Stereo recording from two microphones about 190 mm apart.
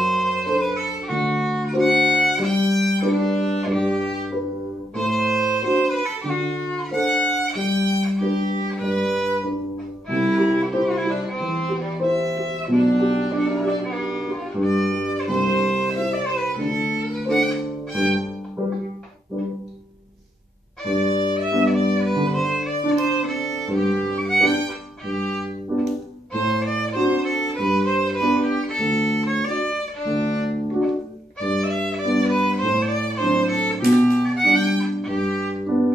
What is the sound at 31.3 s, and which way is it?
Violin, centre (ahead or behind).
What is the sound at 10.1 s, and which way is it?
Music, centre (ahead or behind).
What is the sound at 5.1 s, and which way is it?
Violin, centre (ahead or behind).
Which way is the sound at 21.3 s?
Centre (ahead or behind).